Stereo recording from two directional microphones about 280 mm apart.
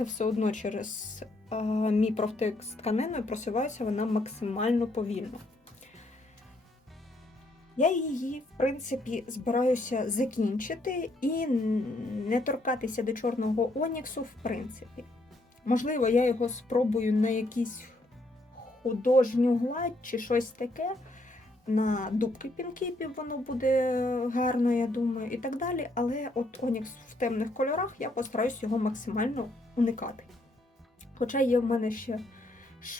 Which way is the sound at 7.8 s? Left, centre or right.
Left.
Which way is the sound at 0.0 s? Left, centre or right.
Left.